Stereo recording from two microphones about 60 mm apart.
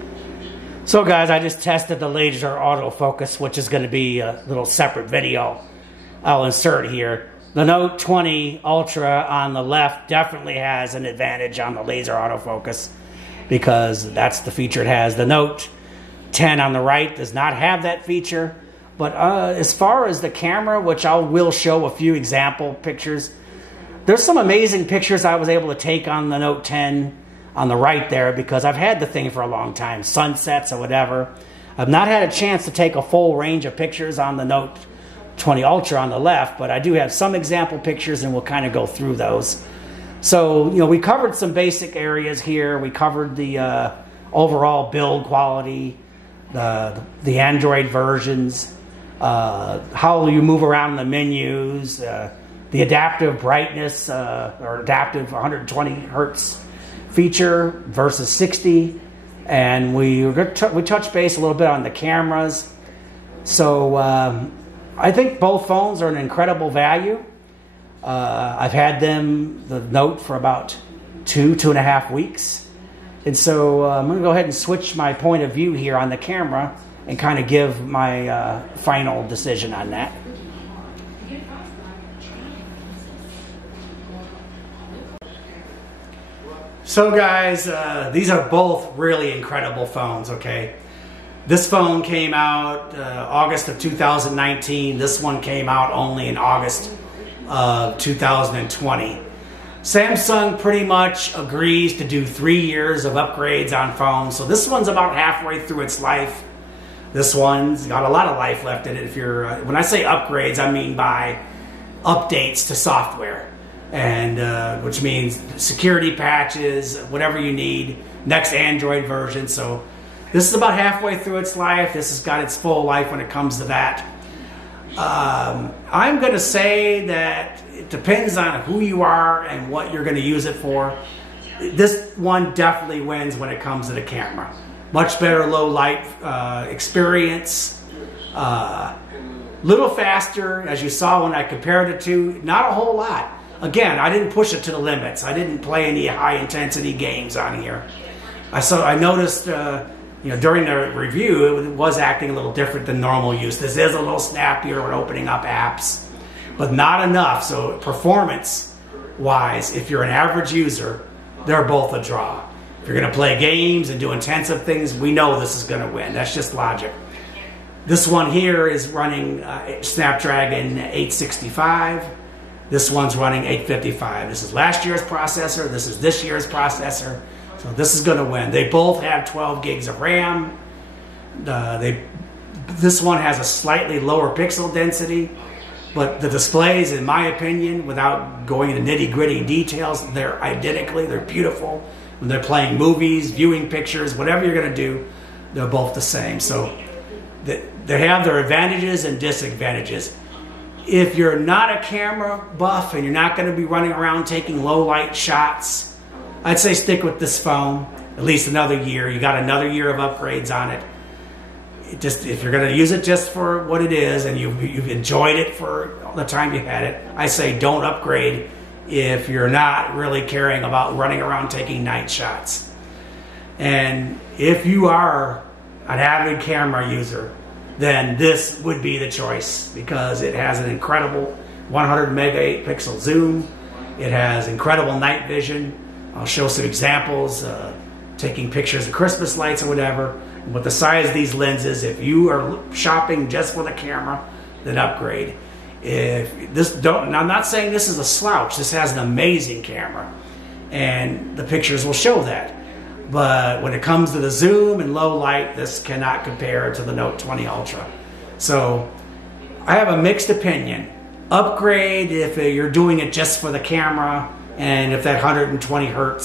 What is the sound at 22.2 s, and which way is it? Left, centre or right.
Speech, right.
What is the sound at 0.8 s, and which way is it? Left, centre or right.
A man's voice, centre.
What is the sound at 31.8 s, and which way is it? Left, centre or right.
Speech, centre.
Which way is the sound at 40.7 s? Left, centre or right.
Centre.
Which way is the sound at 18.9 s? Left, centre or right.
Right.